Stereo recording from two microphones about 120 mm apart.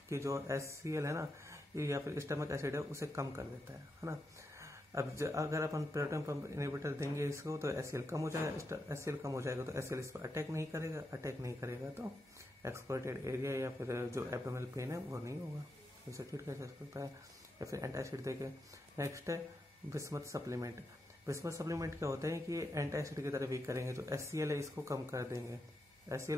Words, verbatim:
कि जो H C L है ना या फिर स्टमक एसिड है उसे कम कर देता है है ना। अब अगर अपन प्रोटॉन पंप इनहिबिटर देंगे इसको तो एच सी एल कम हो जाएगा, एच सी एल कम हो जाएगा तो एच सी एल इस पर अटैक नहीं करेगा, अटैक नहीं करेगा तो एक्सप्लॉइटेड एरिया या फिर जो एब्डोमिनल पेन है वो नहीं होगा, इसे ठीक कैसे सकता है। या फिर एंटासिड देखे। नेक्स्ट है बिस्मथ सप्लीमेंट। बिस्मथ सप्लीमेंट क्या होता है कि एंटासिड की तरह वीक करेंगे, जो एच सी एल है इसको कम कर देंगे। H C L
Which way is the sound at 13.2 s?
25° right (ahead or behind).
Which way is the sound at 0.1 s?
25° right (ahead or behind).